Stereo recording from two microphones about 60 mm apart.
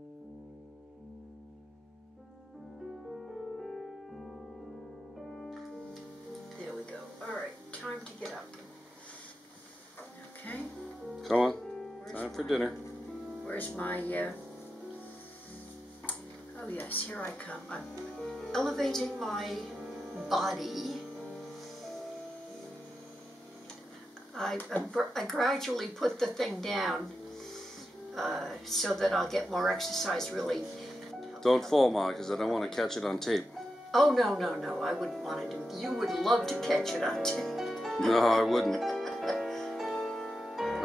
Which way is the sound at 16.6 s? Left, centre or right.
Left.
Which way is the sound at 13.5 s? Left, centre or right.
Left.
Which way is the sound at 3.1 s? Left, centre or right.
Centre.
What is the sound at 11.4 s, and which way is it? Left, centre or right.
Music, centre.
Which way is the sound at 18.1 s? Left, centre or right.
Centre.